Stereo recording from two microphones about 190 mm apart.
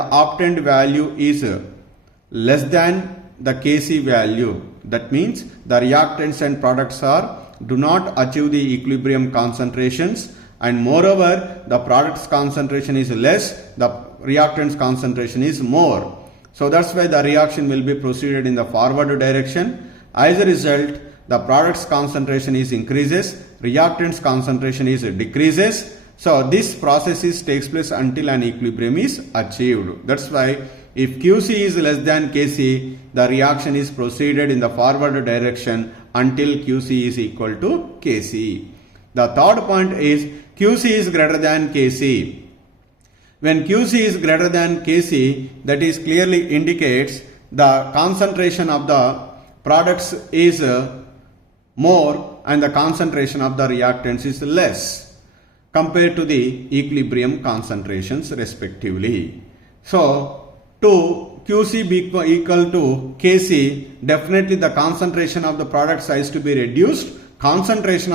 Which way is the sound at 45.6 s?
50° right (ahead or behind).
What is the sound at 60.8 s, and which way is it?
A man's voice, 55° right (ahead or behind).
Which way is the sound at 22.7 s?
50° right (ahead or behind).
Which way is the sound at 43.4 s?
55° right (ahead or behind).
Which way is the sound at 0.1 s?
50° right (ahead or behind).